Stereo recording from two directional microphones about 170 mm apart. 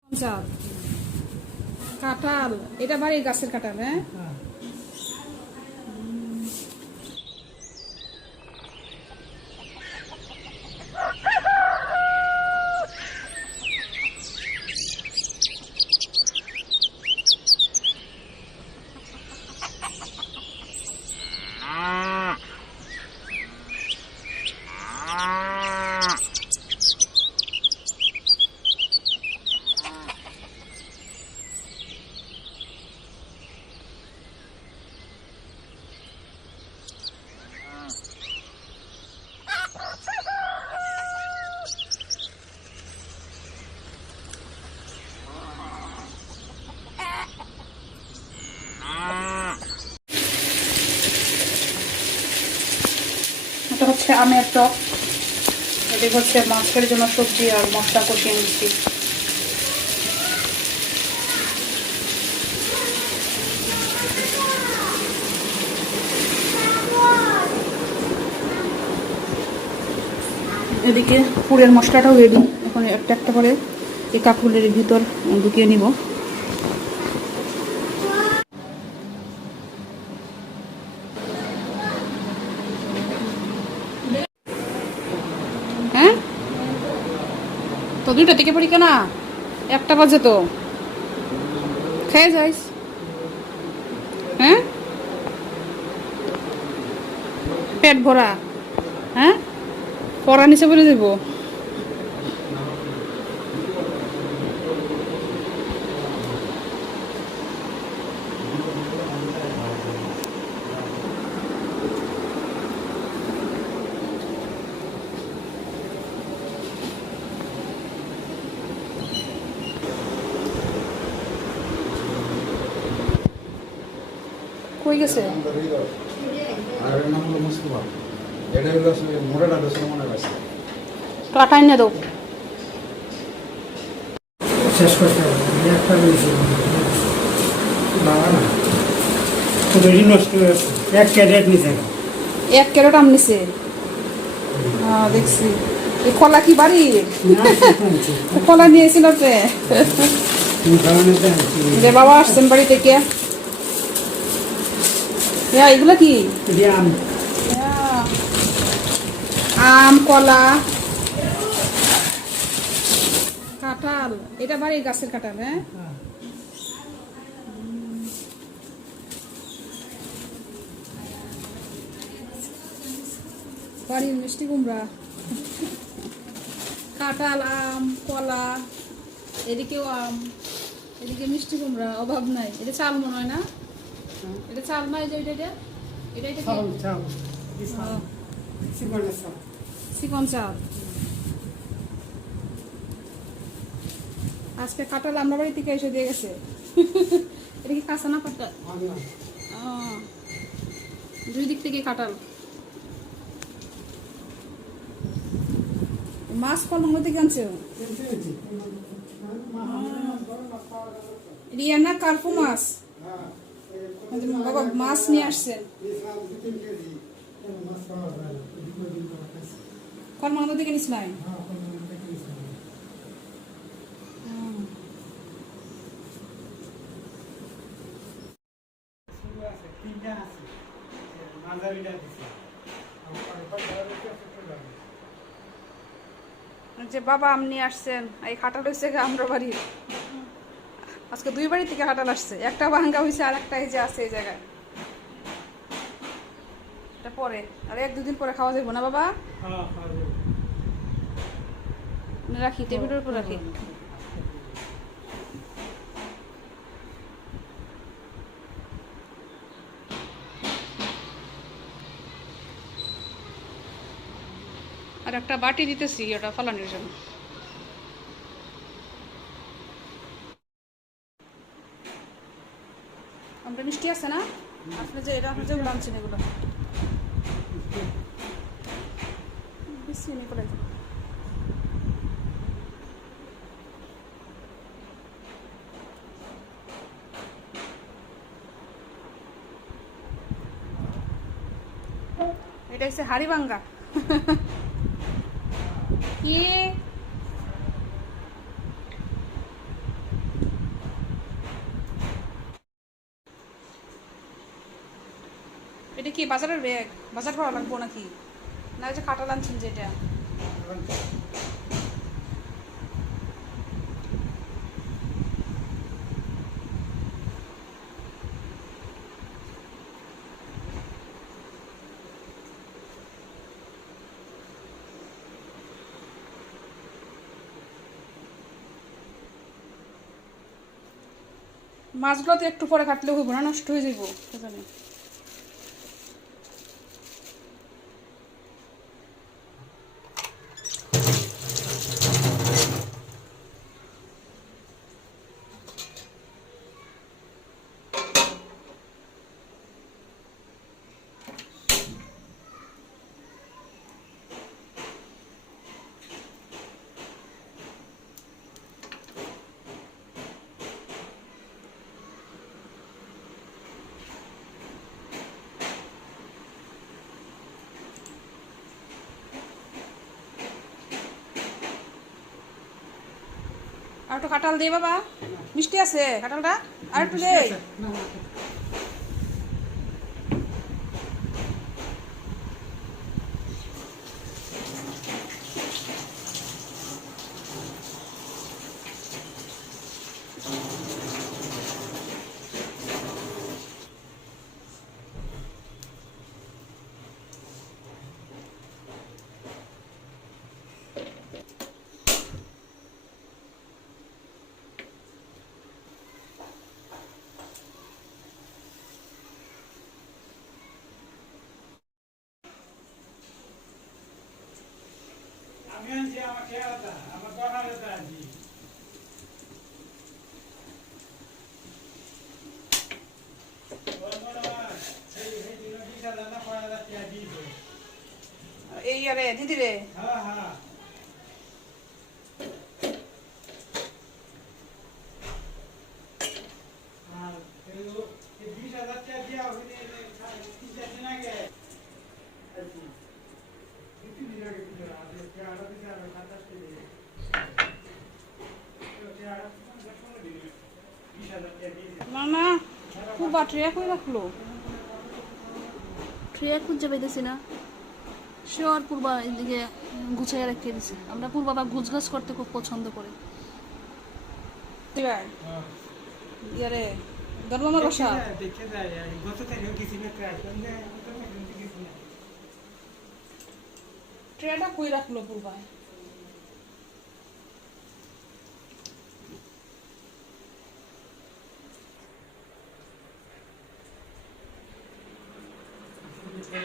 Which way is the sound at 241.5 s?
20° left (ahead or behind).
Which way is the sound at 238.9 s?
20° left (ahead or behind).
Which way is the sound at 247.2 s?
10° left (ahead or behind).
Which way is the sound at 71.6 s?
20° right (ahead or behind).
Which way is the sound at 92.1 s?
20° right (ahead or behind).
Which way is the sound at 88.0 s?
15° right (ahead or behind).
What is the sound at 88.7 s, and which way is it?
Speech, 20° right (ahead or behind).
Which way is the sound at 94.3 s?
15° right (ahead or behind).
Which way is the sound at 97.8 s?
10° right (ahead or behind).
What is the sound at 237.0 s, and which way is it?
A woman's voice, 15° left (ahead or behind).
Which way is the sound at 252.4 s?
25° left (ahead or behind).